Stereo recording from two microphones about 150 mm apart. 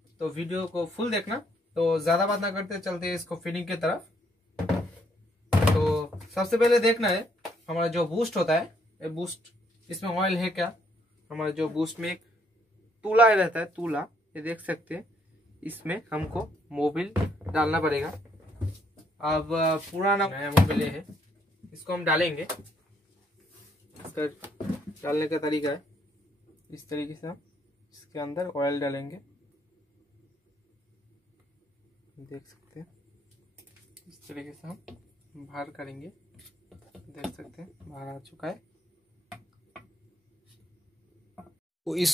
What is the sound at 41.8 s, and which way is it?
Speech, centre (ahead or behind).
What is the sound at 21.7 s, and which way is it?
A man's voice, centre (ahead or behind).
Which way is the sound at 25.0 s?
20° left (ahead or behind).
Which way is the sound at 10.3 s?
Centre (ahead or behind).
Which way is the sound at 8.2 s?
Centre (ahead or behind).